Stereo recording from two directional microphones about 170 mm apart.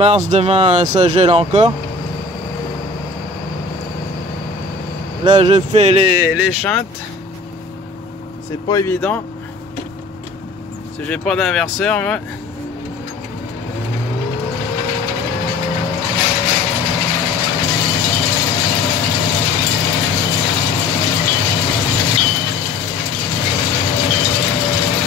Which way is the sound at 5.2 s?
25° right (ahead or behind).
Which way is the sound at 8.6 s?
15° left (ahead or behind).